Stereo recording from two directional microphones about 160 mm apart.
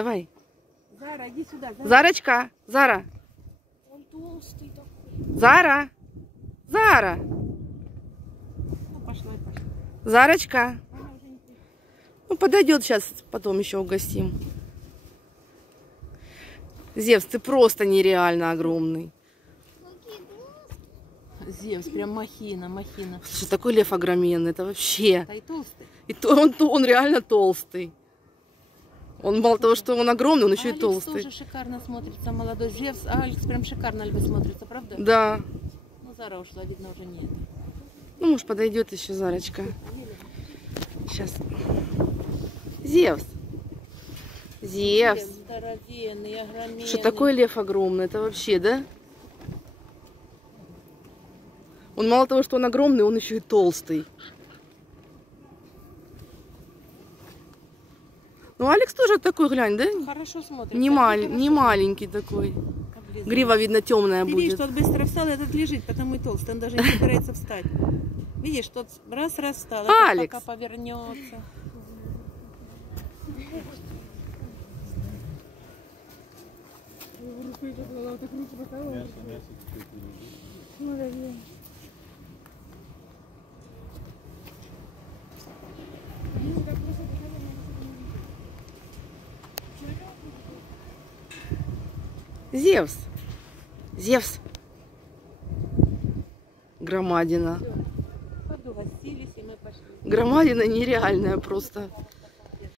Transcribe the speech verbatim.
Давай. Зара, иди сюда. Зара. Зарочка, Зара. Он толстый такой. Зара, Зара. Ну, пошла, пошла. Зарочка. Ну, подойдет сейчас, потом еще угостим. Зевс, ты просто нереально огромный. Зевс, прям махина, махина. Слушай, такой лев огроменный, это вообще. Да и толстый. И то, он, он реально толстый. Он мало того, что он огромный, он еще Алекс и толстый. Алекс тоже шикарно смотрится, молодой Зевс. А Алекс прям шикарно смотрится, правда? Да. Ну, Зара ушла, видно, уже нет. Ну, может, подойдет еще Зарочка. Сейчас. Зевс. Зевс. Здоровенный, огроменный. Что такой лев огромный, это вообще, да? Он мало того, что он огромный, он еще и толстый. Ну, Алекс тоже такой, глянь, да? Хорошо смотрится. Не, мал... не маленький такой. Облизан. Грива, видно, темная Ты будет. Видишь, тот быстро встал, этот лежит, потому и толстый. Он даже не собирается встать. Видишь, тот раз-раз встал, а Алекс. Пока повернется. Зевс. Зевс. Громадина. Громадина нереальная просто.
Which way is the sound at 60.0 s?
35° left (ahead or behind).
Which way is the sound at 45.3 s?
40° left (ahead or behind).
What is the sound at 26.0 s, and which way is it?
Speech, centre (ahead or behind).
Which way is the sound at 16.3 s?
5° right (ahead or behind).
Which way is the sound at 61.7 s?
5° right (ahead or behind).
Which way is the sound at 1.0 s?
25° right (ahead or behind).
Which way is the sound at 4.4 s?
35° left (ahead or behind).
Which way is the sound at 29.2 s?
5° right (ahead or behind).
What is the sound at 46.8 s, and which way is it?
Speech, 5° left (ahead or behind).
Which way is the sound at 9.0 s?
35° right (ahead or behind).